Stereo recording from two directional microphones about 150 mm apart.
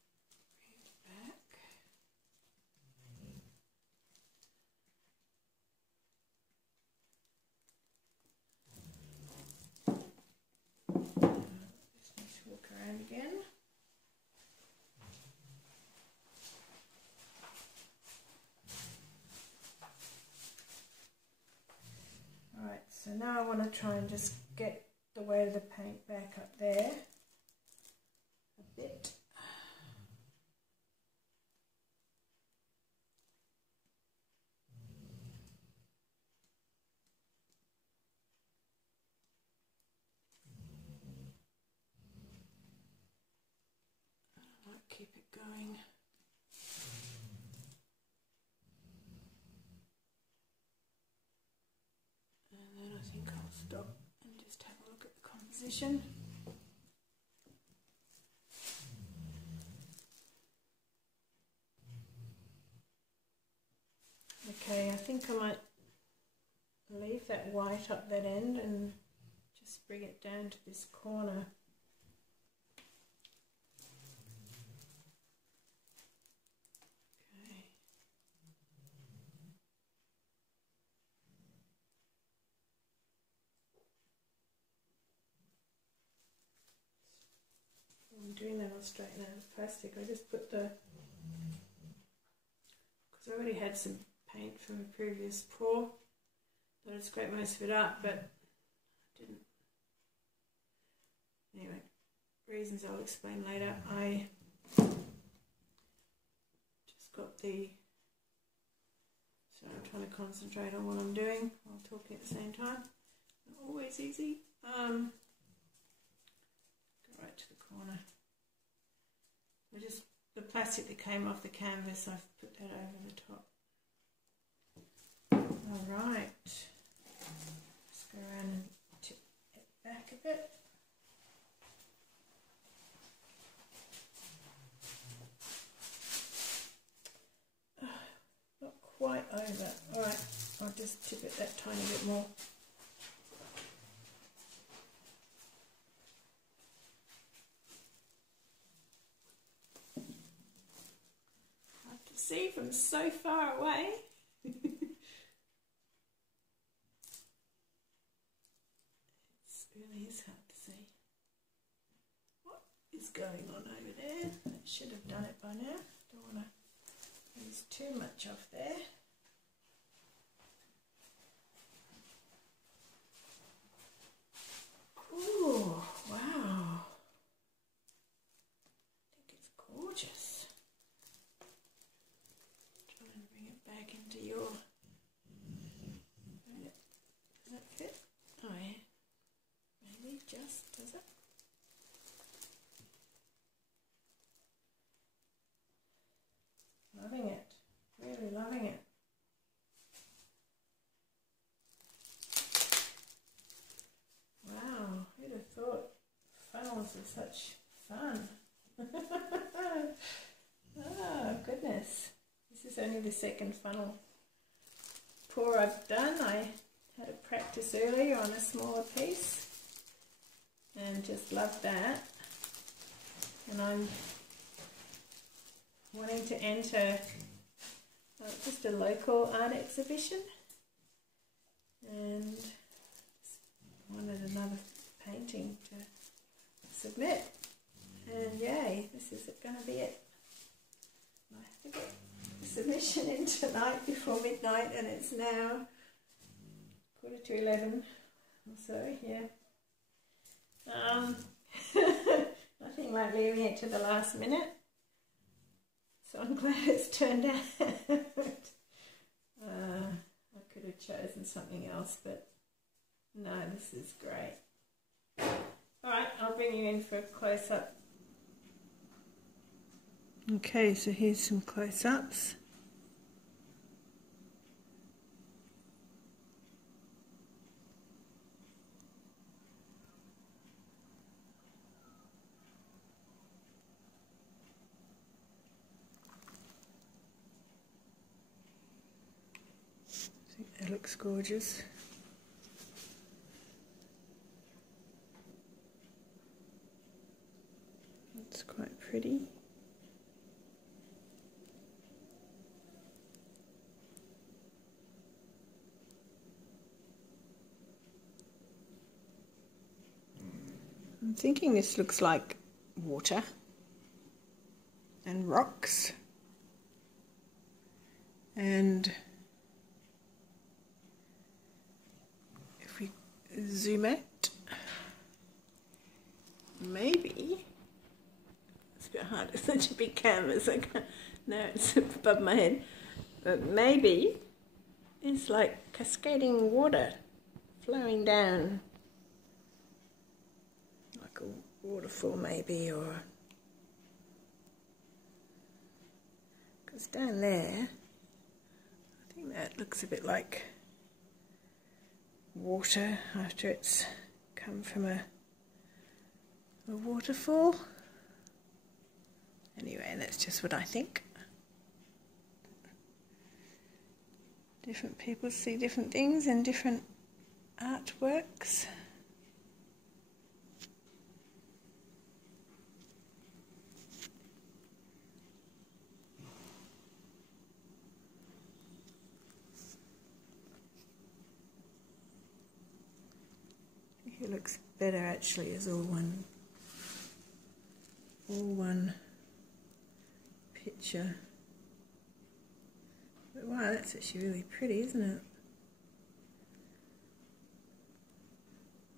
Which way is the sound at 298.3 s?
Centre (ahead or behind).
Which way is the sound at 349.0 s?
10° left (ahead or behind).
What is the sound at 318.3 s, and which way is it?
Speech, centre (ahead or behind).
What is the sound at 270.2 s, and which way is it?
Speech, 5° right (ahead or behind).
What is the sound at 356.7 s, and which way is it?
Speech, 10° left (ahead or behind).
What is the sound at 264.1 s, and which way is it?
Speech, 45° left (ahead or behind).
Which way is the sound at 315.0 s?
5° right (ahead or behind).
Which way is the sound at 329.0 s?
30° left (ahead or behind).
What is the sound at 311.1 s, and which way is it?
Speech, 5° right (ahead or behind).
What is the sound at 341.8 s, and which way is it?
Speech, 15° left (ahead or behind).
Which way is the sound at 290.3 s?
5° right (ahead or behind).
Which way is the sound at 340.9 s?
15° left (ahead or behind).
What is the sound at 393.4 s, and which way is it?
Speech, 15° right (ahead or behind).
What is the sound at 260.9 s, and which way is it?
Speech, 40° left (ahead or behind).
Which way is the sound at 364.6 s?
5° right (ahead or behind).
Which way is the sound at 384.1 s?
15° right (ahead or behind).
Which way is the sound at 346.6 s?
20° left (ahead or behind).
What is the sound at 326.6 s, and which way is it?
Speech, 10° left (ahead or behind).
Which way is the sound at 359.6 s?
Centre (ahead or behind).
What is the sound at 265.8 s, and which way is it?
Speech, 40° left (ahead or behind).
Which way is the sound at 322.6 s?
Centre (ahead or behind).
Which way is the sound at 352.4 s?
10° left (ahead or behind).